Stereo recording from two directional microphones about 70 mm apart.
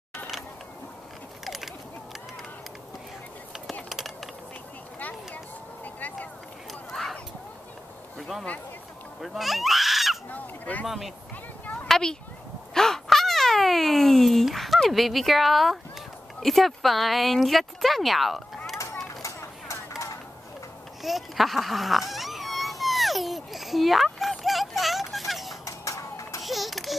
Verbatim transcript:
Where's Mama? Where's Mommy? Where's Mommy? Abby. Hi! Hi, baby girl. Is that fun? You got the tongue out. Ha ha ha ha. Yeah?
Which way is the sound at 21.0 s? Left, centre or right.
Centre.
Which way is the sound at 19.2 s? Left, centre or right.
Left.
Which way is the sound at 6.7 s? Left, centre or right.
Centre.